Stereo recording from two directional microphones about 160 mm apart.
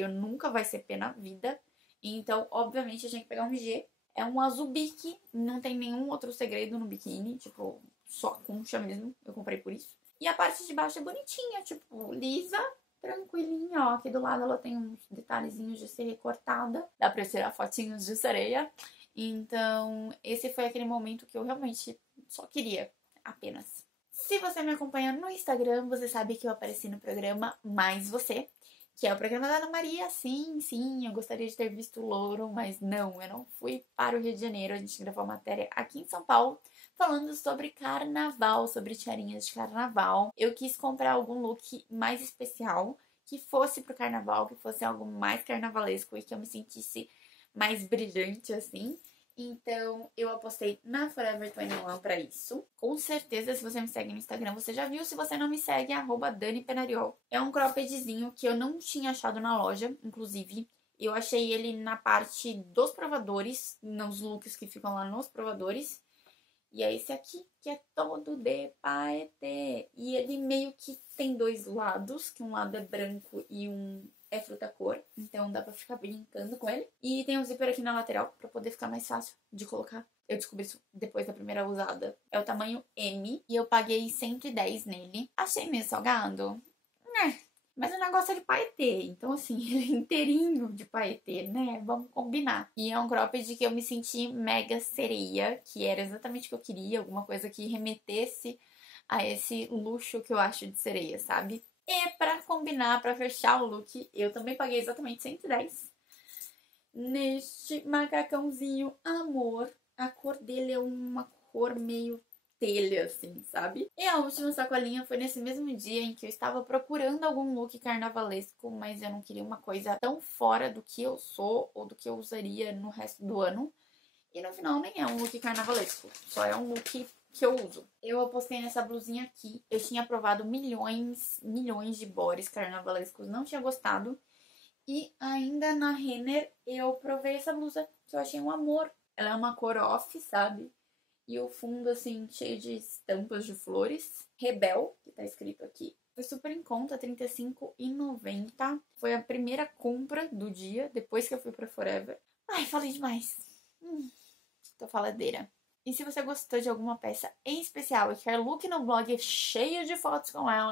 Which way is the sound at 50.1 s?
Centre (ahead or behind).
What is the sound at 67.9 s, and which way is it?
A woman's voice, 5° left (ahead or behind).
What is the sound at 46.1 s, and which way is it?
A woman's voice, centre (ahead or behind).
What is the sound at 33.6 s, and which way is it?
Speech, 15° left (ahead or behind).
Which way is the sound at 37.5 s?
Centre (ahead or behind).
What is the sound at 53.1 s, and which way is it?
A woman's voice, 5° left (ahead or behind).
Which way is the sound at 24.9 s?
5° left (ahead or behind).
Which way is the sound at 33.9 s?
5° left (ahead or behind).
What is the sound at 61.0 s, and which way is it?
A woman's voice, centre (ahead or behind).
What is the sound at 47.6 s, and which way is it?
A woman's voice, centre (ahead or behind).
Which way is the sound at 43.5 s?
10° left (ahead or behind).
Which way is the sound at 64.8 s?
5° left (ahead or behind).